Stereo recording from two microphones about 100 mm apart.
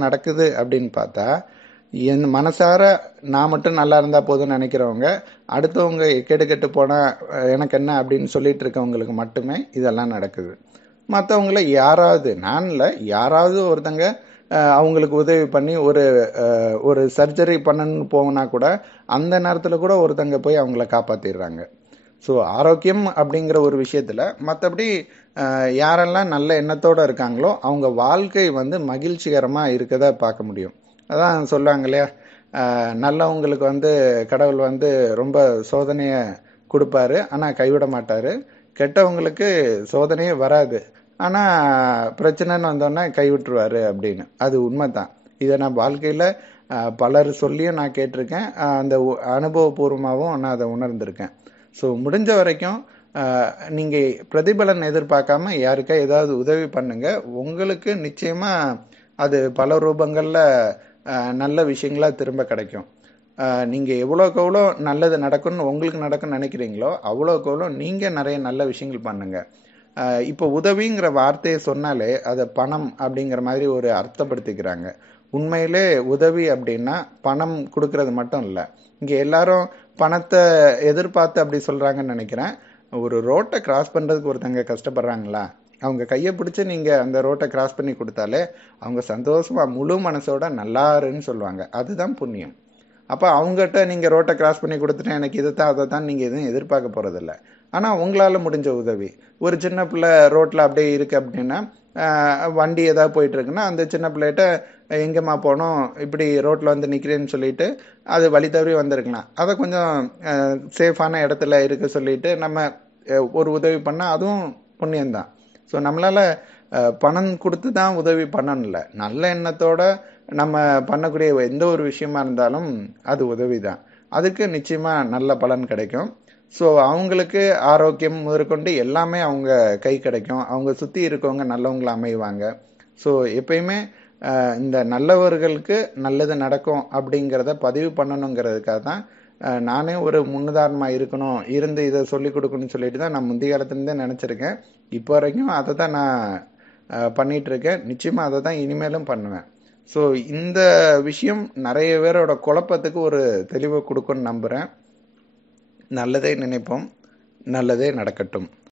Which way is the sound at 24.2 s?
15° left (ahead or behind).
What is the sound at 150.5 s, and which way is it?
Speech, 10° right (ahead or behind).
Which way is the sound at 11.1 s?
30° right (ahead or behind).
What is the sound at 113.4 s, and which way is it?
A man's voice, 25° right (ahead or behind).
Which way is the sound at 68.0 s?
15° right (ahead or behind).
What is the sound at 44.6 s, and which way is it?
A man's voice, 45° right (ahead or behind).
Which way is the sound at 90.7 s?
15° right (ahead or behind).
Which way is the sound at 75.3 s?
30° right (ahead or behind).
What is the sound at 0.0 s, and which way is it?
Speech, 35° right (ahead or behind).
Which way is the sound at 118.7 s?
10° right (ahead or behind).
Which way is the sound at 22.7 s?
30° right (ahead or behind).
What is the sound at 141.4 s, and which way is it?
Speech, 20° right (ahead or behind).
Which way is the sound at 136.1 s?
20° right (ahead or behind).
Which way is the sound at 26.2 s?
15° right (ahead or behind).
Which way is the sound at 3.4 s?
55° right (ahead or behind).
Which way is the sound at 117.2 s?
30° right (ahead or behind).